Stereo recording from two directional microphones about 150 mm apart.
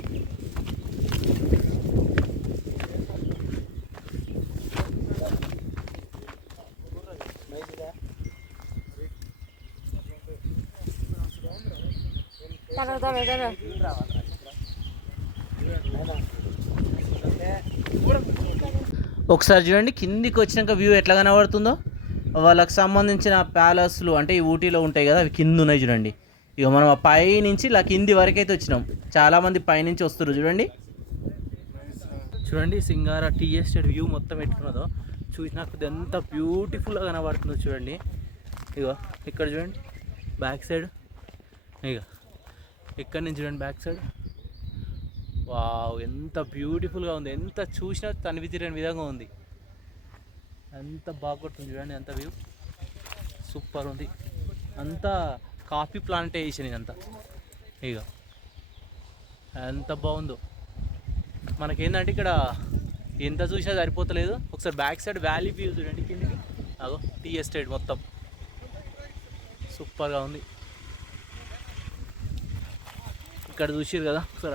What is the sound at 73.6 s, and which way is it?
Speech, 5° right (ahead or behind).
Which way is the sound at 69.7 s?
Centre (ahead or behind).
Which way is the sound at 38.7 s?
15° right (ahead or behind).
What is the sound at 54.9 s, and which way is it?
Speech, 10° right (ahead or behind).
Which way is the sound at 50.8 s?
15° right (ahead or behind).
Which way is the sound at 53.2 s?
5° right (ahead or behind).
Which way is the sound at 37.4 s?
10° right (ahead or behind).